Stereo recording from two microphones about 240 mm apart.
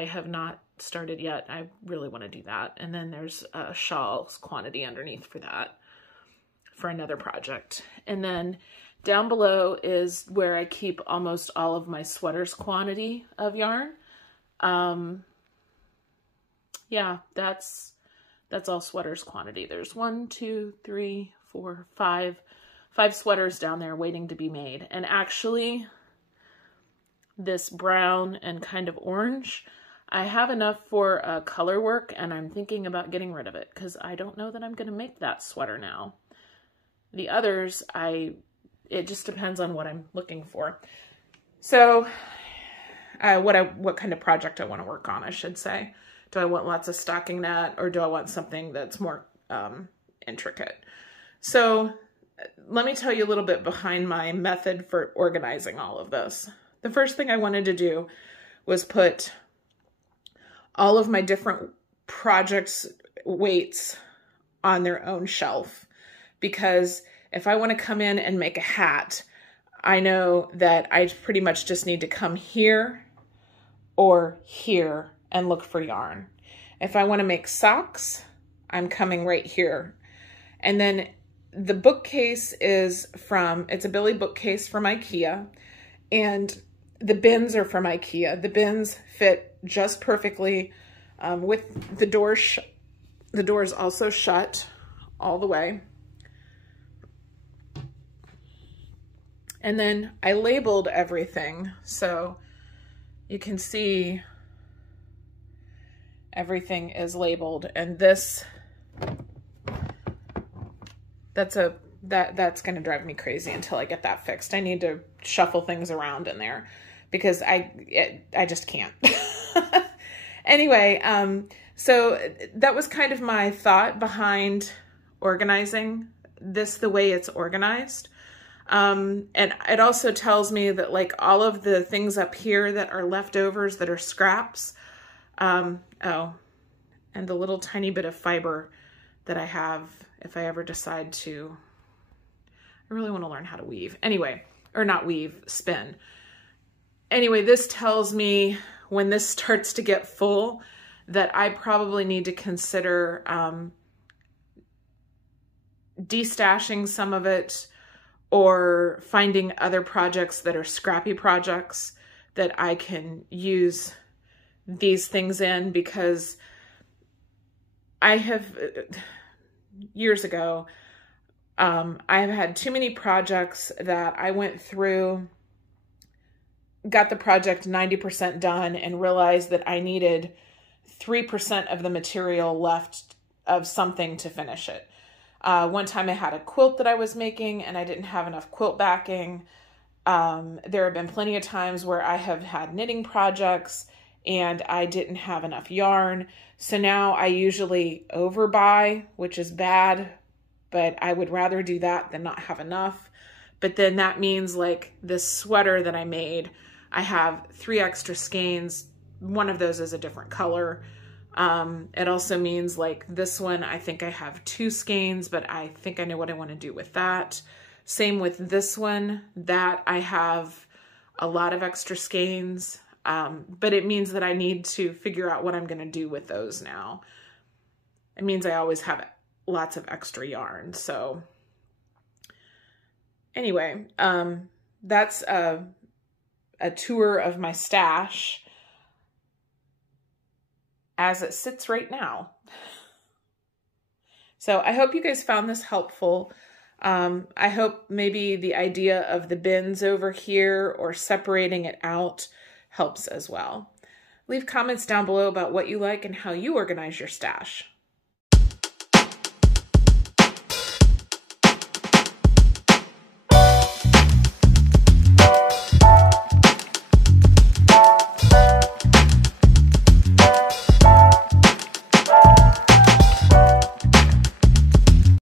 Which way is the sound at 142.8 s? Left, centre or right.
Centre.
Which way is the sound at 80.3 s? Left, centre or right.
Centre.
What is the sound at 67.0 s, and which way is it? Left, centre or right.
Speech, centre.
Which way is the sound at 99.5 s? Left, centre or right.
Centre.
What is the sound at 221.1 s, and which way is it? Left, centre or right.
Speech, centre.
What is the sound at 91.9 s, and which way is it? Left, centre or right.
A woman's voice, centre.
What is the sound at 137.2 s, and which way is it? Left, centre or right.
Speech, centre.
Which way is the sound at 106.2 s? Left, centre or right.
Centre.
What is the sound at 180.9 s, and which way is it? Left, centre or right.
A woman's voice, centre.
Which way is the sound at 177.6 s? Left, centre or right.
Centre.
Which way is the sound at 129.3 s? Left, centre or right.
Left.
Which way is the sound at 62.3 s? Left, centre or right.
Centre.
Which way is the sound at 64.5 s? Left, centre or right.
Centre.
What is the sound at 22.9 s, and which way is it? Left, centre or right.
Speech, centre.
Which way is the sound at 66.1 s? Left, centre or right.
Centre.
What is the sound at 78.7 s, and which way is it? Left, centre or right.
A woman's voice, left.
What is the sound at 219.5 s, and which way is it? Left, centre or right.
Speech, centre.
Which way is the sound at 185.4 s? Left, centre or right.
Centre.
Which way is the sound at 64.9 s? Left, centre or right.
Centre.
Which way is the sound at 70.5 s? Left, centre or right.
Left.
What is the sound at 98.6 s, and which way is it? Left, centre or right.
Boat, centre.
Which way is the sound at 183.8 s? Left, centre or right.
Centre.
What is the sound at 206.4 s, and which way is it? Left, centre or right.
Speech, centre.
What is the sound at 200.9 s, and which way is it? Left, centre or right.
A woman's voice, centre.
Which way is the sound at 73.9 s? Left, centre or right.
Centre.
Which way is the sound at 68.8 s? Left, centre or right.
Centre.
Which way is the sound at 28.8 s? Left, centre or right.
Left.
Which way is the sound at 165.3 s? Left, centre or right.
Centre.